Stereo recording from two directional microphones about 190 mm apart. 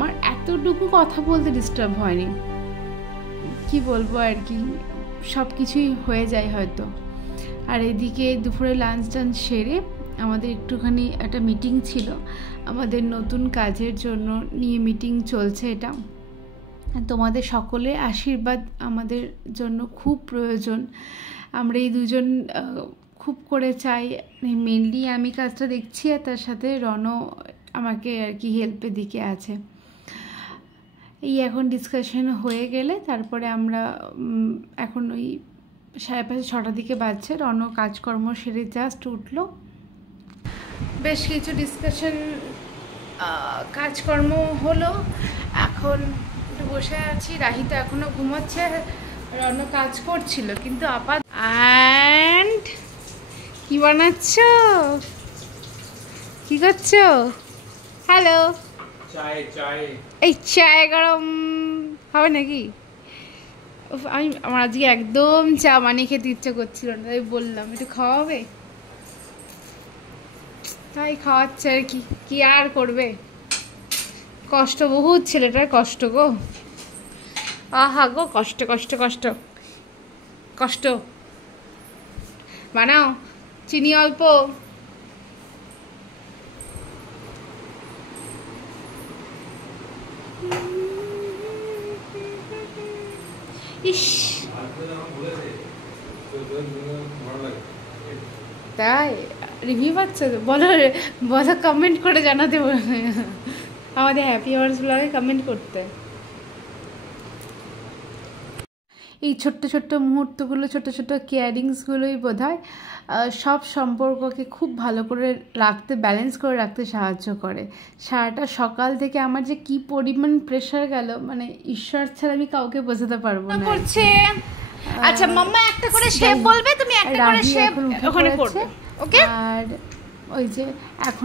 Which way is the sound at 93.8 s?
35° left (ahead or behind).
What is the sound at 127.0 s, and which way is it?
A woman's voice, 20° right (ahead or behind).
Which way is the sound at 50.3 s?
5° left (ahead or behind).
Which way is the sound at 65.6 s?
55° left (ahead or behind).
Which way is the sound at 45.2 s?
20° left (ahead or behind).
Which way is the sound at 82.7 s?
55° left (ahead or behind).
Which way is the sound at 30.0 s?
35° right (ahead or behind).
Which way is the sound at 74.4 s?
50° left (ahead or behind).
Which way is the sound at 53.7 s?
50° left (ahead or behind).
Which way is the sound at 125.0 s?
25° left (ahead or behind).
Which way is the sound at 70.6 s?
55° left (ahead or behind).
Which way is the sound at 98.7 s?
20° left (ahead or behind).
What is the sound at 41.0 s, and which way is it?
Speech, centre (ahead or behind).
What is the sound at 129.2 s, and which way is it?
A woman's voice, 20° right (ahead or behind).